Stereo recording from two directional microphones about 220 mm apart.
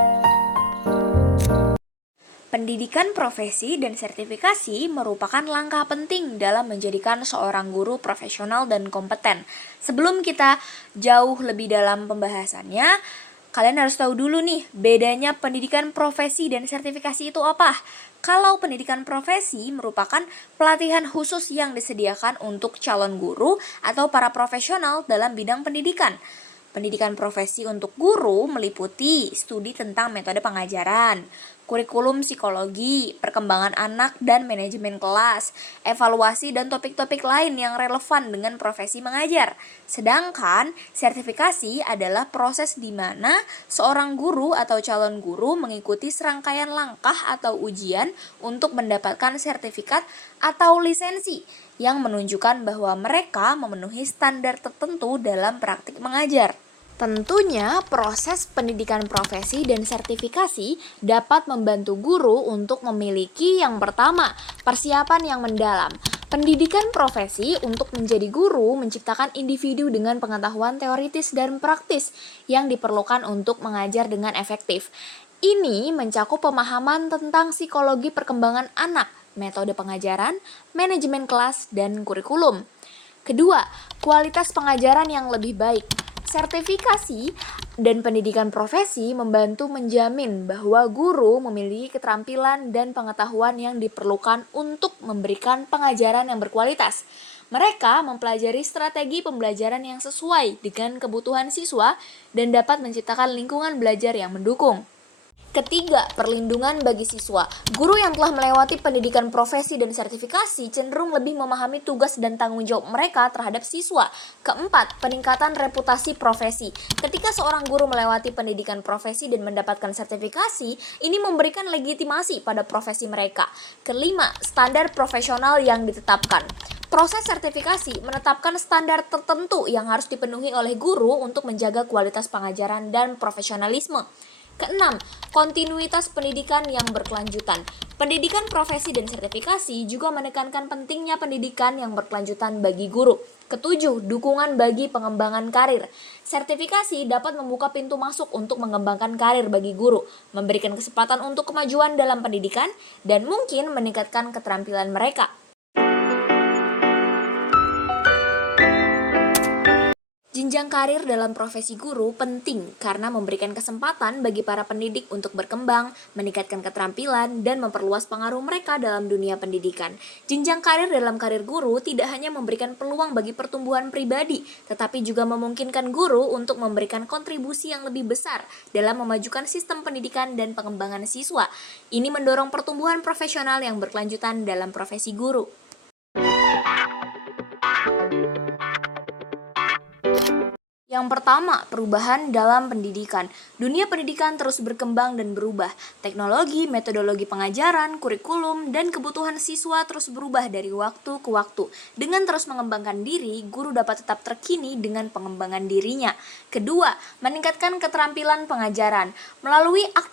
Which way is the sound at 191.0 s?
15° left (ahead or behind).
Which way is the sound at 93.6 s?
25° left (ahead or behind).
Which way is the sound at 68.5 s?
10° left (ahead or behind).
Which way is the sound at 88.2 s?
25° left (ahead or behind).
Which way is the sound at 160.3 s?
20° left (ahead or behind).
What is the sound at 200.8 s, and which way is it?
Speech, 10° left (ahead or behind).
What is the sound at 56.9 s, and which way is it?
A woman's voice, 5° left (ahead or behind).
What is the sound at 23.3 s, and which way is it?
A woman's voice, 10° left (ahead or behind).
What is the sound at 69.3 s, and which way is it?
A woman's voice, 20° left (ahead or behind).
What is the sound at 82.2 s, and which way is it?
A woman's voice, 20° left (ahead or behind).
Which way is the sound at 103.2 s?
Centre (ahead or behind).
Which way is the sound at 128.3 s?
15° left (ahead or behind).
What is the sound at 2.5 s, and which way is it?
Speech, 10° left (ahead or behind).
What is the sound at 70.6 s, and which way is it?
Speech, 5° right (ahead or behind).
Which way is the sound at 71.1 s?
20° left (ahead or behind).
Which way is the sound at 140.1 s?
20° left (ahead or behind).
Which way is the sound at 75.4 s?
Centre (ahead or behind).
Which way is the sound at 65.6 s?
20° left (ahead or behind).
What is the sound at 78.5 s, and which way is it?
Speech, centre (ahead or behind).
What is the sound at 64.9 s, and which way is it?
A woman's voice, centre (ahead or behind).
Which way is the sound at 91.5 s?
Centre (ahead or behind).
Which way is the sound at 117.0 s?
15° left (ahead or behind).